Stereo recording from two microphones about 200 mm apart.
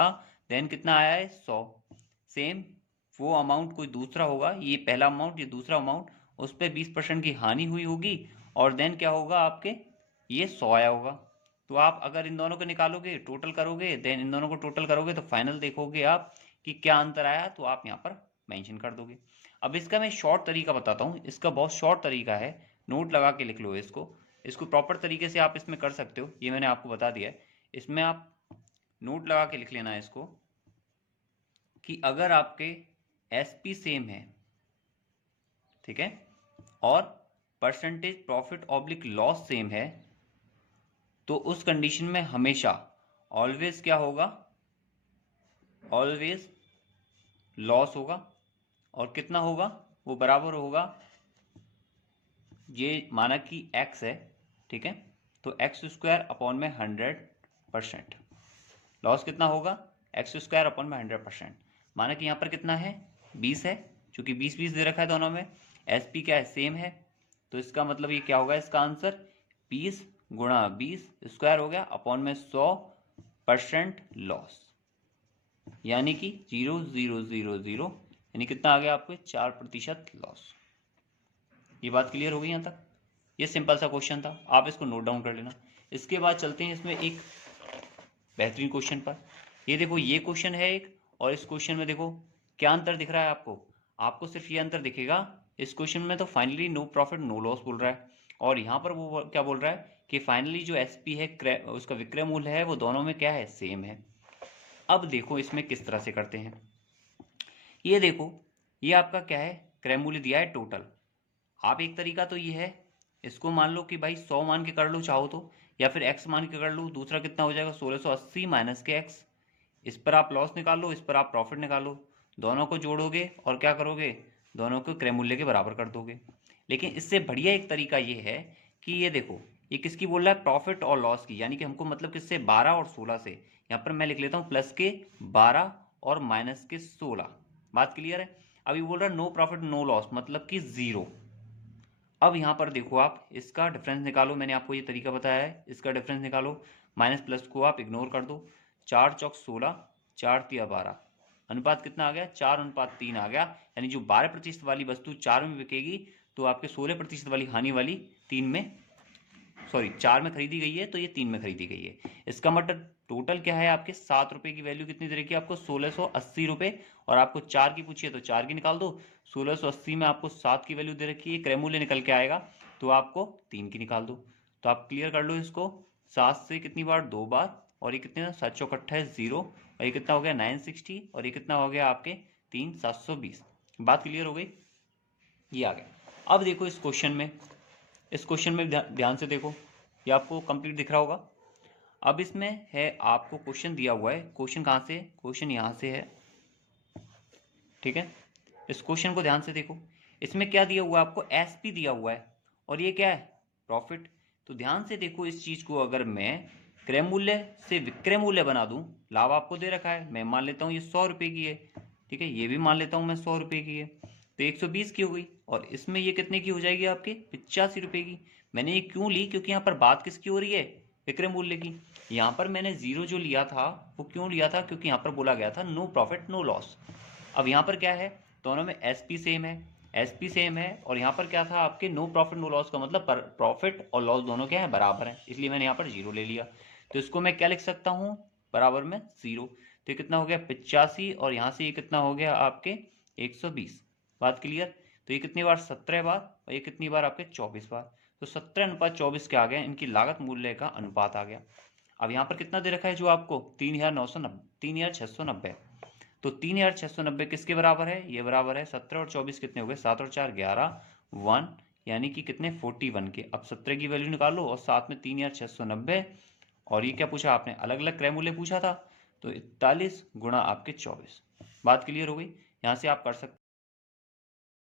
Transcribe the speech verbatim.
Then कितना आया है सौ। सेम वो अमाउंट कोई दूसरा होगा, ये पहला अमाउंट ये दूसरा अमाउंट, उस पर बीस परसेंट की हानि हुई होगी और देन क्या होगा आपके ये सौ आया होगा। तो आप अगर इन दोनों को निकालोगे टोटल करोगे, देन इन दोनों को टोटल करोगे तो फाइनल देखोगे आप कि क्या अंतर आया, तो आप यहाँ पर मेंशन कर दोगे। अब इसका मैं शॉर्ट तरीका बताता हूँ, इसका बहुत शॉर्ट तरीका है, नोट लगा के लिख लो इसको। इसको प्रॉपर तरीके से आप इसमें कर सकते हो, ये मैंने आपको बता दिया है। इसमें आप नोट लगा के लिख लेना है इसको कि अगर आपके एसपी सेम है, ठीक है, और percentage profit oblique loss same है, तो उस कंडीशन में हमेशा ऑलवेज क्या होगा, ऑलवेज लॉस होगा। और कितना होगा, वो बराबर होगा, ये माना कि x है, ठीक है, तो एक्स स्क्वायर अपॉन में हंड्रेड परसेंट। लॉस कितना होगा, एक्स स्क्वायर अपॉन में हंड्रेड परसेंट। माना कि यहाँ पर कितना है बीस है, चूंकि बीस बीस दे रखा है दोनों में, एस पी क्या है सेम है, तो इसका मतलब ये क्या होगा, इसका आंसर बीस गुणा बीस स्क्वायर हो गया अपॉन में सौ परसेंट लॉस, यानी कि जीरो जीरो जीरो जीरो, यानी कितना आ गया आपको चार प्रतिशत लॉस। ये बात क्लियर हो गई यहाँ तक। ये सिंपल सा क्वेश्चन था, आप इसको नोट डाउन कर लेना। इसके बाद चलते हैं इसमें एक बेहतरीन क्वेश्चन पर। ये देखो ये क्वेश्चन है एक, और इस क्वेश्चन में देखो क्या अंतर दिख रहा है आपको। आपको सिर्फ ये अंतर दिखेगा, इस क्वेश्चन में तो finally no profit no loss बोल रहा है, और यहाँ पर वो क्या बोल रहा है कि फाइनली जो एसपी है उसका विक्रय मूल्य है वो दोनों में क्या है सेम है। अब देखो इसमें किस तरह से करते हैं। ये देखो ये आपका क्या है क्रय मूल्य दिया है टोटल। आप एक तरीका तो ये है, इसको मान लो कि भाई सौ मान के कर लो चाहो तो, या फिर एक्स मान के कर लो। दूसरा कितना हो जाएगा सोलह सौ अस्सी माइनस के एक्स। इस पर आप लॉस निकालो, इस पर आप प्रॉफिट निकालो, दोनों को जोड़ोगे और क्या करोगे, दोनों को क्रय मूल्य के बराबर कर दोगे। लेकिन इससे बढ़िया एक तरीका ये है कि ये देखो ये किसकी बोल रहा है, प्रॉफिट और लॉस की, यानी कि हमको मतलब किससे बारह और सोलह से। यहाँ पर मैं लिख लेता हूँ प्लस के बारह और माइनस के सोलह। बात क्लियर है। अभी बोल रहा है नो प्रॉफिट नो लॉस, मतलब कि जीरो। अब यहाँ पर देखो आप इसका डिफरेंस निकालो, मैंने आपको ये तरीका बताया है, इसका डिफरेंस निकालो। माइनस प्लस को आप इग्नोर कर दो, चार चौक सोलह, चार तिया बारह, अनुपात कितना आ गया, चार अनुपात तीन आ गया। यानी जो बारह प्रतिशत वाली वस्तु चार में बिकेगी तो आपके सोलह प्रतिशत वाली हानि वाली तीन में, सॉरी चार में खरीदी गई है तो ये तीन में खरीदी गई है। इसका मतलब टोटल क्या है आपके सात रुपए की वैल्यू कितनी दे रखी है आपको, सोलह सौ अस्सी रुपए। और आपको चार की पूछिए तो चार की निकाल दो, सोलह सौ अस्सी में आपको सात की वैल्यू दे रखी है, क्रय मूल्य निकल के आएगा तो आपको तीन की निकाल दो। तो आप क्लियर कर लो इसको, सात से कितनी बार, दो बार, और ये कितने, सात चौक अट्ठाईस जीरो, और ये कितना हो गया नाइन सिक्सटी, और ये कितना हो गया आपके तीन सात सौ बीस। बात क्लियर हो गई, ये आ गया। अब देखो इस क्वेश्चन में, इस क्वेश्चन में ध्यान से देखो, ये आपको कंप्लीट दिख रहा होगा। अब इसमें है आपको क्वेश्चन दिया हुआ है, क्वेश्चन कहाँ से, क्वेश्चन यहाँ से है, ठीक है। इस क्वेश्चन को ध्यान से देखो, इसमें क्या दिया हुआ है आपको, एसपी दिया हुआ है और ये क्या है प्रॉफिट। तो ध्यान से देखो इस चीज को, अगर मैं क्रय मूल्य से विक्रय मूल्य बना दूं, लाभ आपको दे रखा है, मैं मान लेता हूँ ये सौ रुपए की है, ठीक है, ये भी मान लेता हूँ मैं सौ रुपए की है, तो एक सौ बीस की हो गई। और इसमें ये कितने की हो जाएगी आपके, पिचासी रुपए की। मैंने ये क्यों ली, क्योंकि यहाँ पर बात किसकी हो रही है, विक्रय मूल्य की। यहाँ पर मैंने जीरो जो लिया था वो क्यों लिया था, क्योंकि यहाँ पर बोला गया था नो प्रॉफिट नो लॉस। अब यहाँ पर क्या है, दोनों में एसपी सेम है, एसपी सेम है, और यहाँ पर क्या था आपके नो प्रॉफिट नो लॉस का मतलब प्रॉफिट और लॉस दोनों क्या है बराबर है, इसलिए मैंने यहाँ पर जीरो ले लिया। तो इसको मैं क्या लिख सकता हूँ, बराबर में जीरो। तो कितना हो गया पिचासी, और यहाँ से ये कितना हो गया आपके एक सौ बीस। बात क्लियर। तो ये कितनी बार, सत्रह बार, और ये कितनी बार आपके चौबीस बार। तो सत्रह अनुपात चौबीस क्या आ गया, इनकी लागत मूल्य का अनुपात आ गया। अब यहाँ पर कितना दे रखा है जो आपको, तीन हजार नौ सौ नब्बे तीन हजार छह सौ नब्बे तो तीन हजार छह सौ नब्बे किसके बराबर है, ये बराबर है सत्रह और चौबीस कितने हो गए, सात और चार ग्यारह, वन, यानी कि कितने फोर्टी वन के। अब सत्रह की वैल्यू निकालो और साथ में तीन हजार छह सौ नब्बे, और ये क्या पूछा आपने, अलग अलग क्रय मूल्य पूछा था, तो इकतालीस गुणा आपके चौबीस। बात क्लियर हो गई, यहाँ से आप कर सकते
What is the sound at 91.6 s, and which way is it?
Speech, 35° left (ahead or behind).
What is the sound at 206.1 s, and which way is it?
A man's voice, 35° left (ahead or behind).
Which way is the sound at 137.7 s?
40° left (ahead or behind).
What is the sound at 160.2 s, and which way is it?
Speech, 45° left (ahead or behind).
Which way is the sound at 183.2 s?
35° left (ahead or behind).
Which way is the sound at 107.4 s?
40° left (ahead or behind).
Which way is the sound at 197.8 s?
35° left (ahead or behind).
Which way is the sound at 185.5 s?
30° left (ahead or behind).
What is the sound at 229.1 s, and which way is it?
Speech, 35° left (ahead or behind).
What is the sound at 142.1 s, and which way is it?
A man's voice, 40° left (ahead or behind).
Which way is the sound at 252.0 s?
35° left (ahead or behind).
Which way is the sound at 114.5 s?
45° left (ahead or behind).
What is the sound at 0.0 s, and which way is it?
Speech, 45° left (ahead or behind).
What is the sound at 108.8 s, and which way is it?
Speech, 40° left (ahead or behind).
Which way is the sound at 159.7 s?
45° left (ahead or behind).